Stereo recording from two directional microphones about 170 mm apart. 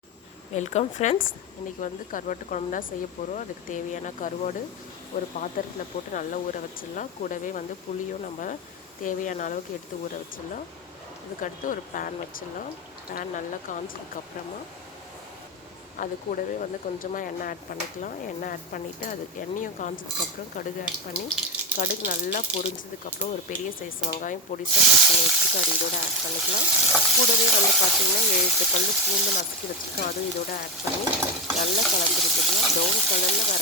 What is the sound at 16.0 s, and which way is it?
Speech, 50° left (ahead or behind).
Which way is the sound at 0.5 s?
40° left (ahead or behind).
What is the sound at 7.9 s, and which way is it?
Speech, 40° left (ahead or behind).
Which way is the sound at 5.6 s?
55° left (ahead or behind).